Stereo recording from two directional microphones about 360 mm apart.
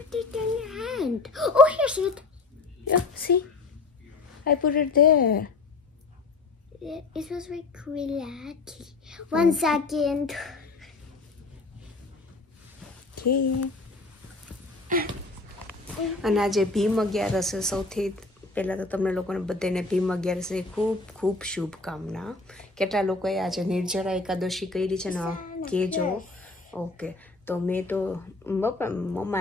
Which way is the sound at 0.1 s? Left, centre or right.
Centre.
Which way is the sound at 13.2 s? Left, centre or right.
Left.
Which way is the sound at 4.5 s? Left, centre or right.
Left.